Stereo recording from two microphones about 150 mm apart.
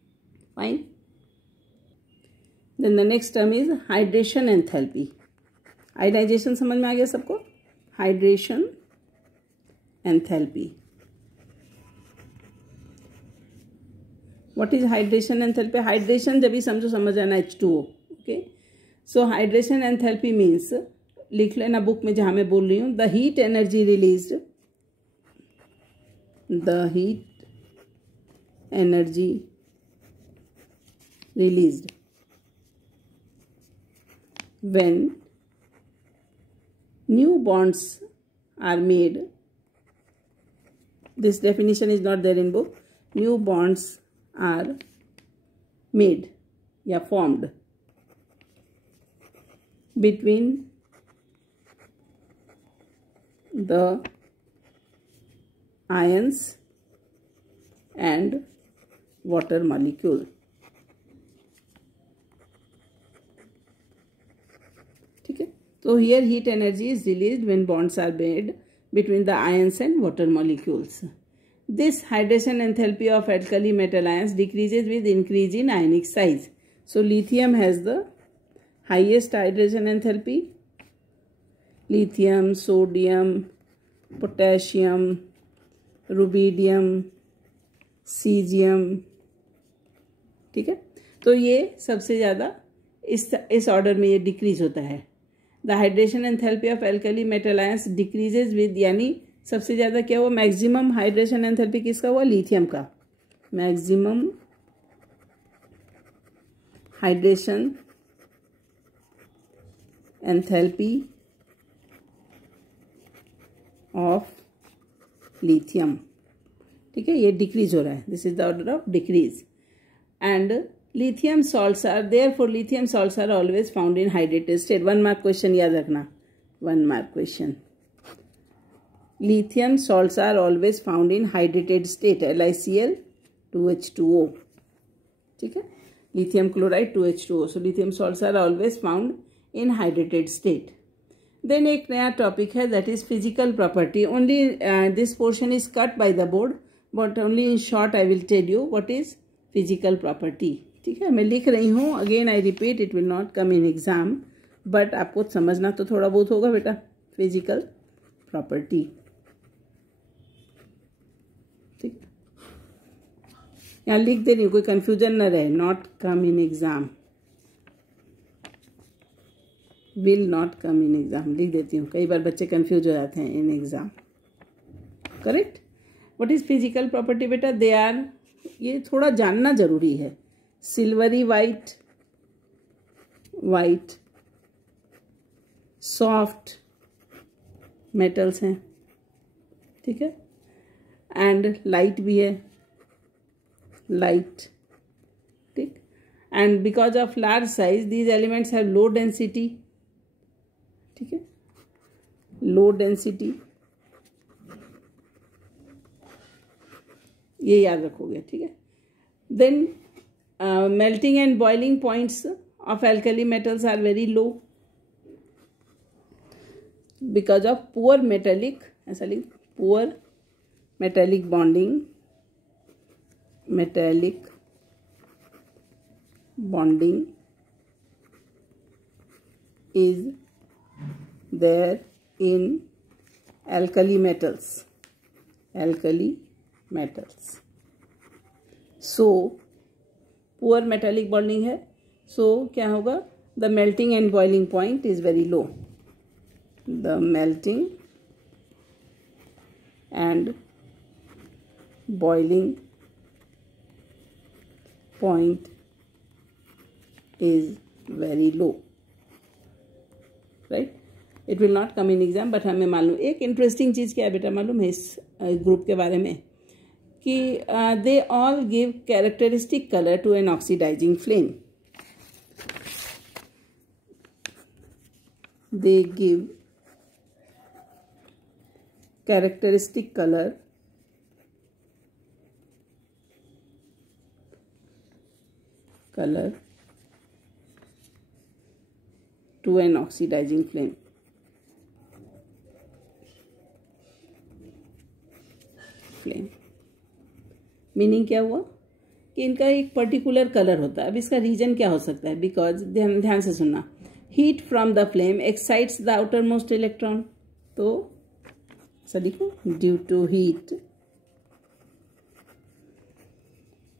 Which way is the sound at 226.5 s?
25° right (ahead or behind).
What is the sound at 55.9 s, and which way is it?
Speech, 25° right (ahead or behind).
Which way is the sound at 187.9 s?
35° right (ahead or behind).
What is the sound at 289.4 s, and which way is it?
Speech, 40° right (ahead or behind).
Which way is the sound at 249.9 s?
25° right (ahead or behind).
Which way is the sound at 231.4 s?
25° right (ahead or behind).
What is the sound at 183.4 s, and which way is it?
Speech, 25° right (ahead or behind).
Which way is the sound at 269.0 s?
35° right (ahead or behind).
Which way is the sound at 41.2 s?
25° right (ahead or behind).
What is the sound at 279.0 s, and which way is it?
A woman's voice, 25° right (ahead or behind).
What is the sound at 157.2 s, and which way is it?
Speech, 25° right (ahead or behind).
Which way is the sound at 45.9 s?
30° right (ahead or behind).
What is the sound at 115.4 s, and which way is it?
A woman's voice, 25° right (ahead or behind).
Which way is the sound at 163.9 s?
25° right (ahead or behind).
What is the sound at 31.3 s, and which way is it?
Speech, 20° right (ahead or behind).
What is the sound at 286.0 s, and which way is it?
A woman's voice, 30° right (ahead or behind).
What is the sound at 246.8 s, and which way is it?
Speech, 20° right (ahead or behind).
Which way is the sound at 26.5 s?
20° right (ahead or behind).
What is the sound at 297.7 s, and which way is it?
A woman's voice, 40° right (ahead or behind).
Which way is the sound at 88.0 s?
25° right (ahead or behind).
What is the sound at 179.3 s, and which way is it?
Speech, 30° right (ahead or behind).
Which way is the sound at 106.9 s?
20° right (ahead or behind).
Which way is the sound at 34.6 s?
25° right (ahead or behind).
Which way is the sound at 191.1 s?
35° right (ahead or behind).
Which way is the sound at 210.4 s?
40° right (ahead or behind).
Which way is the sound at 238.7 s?
25° right (ahead or behind).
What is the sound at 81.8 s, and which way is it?
A woman's voice, 35° right (ahead or behind).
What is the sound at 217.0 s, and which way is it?
Speech, 35° right (ahead or behind).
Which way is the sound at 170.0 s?
25° right (ahead or behind).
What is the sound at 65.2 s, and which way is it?
A woman's voice, 25° right (ahead or behind).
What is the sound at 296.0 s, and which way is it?
Speech, 30° right (ahead or behind).